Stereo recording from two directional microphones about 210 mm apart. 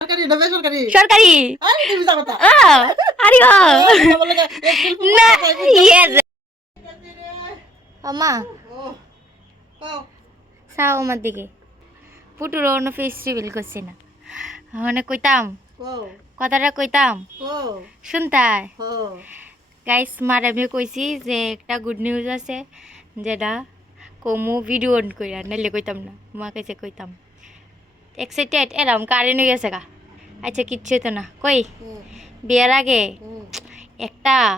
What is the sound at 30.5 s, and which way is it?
A woman's voice, 35° right (ahead or behind).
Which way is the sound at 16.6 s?
5° right (ahead or behind).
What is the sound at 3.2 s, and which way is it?
Speech, 5° left (ahead or behind).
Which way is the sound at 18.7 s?
20° right (ahead or behind).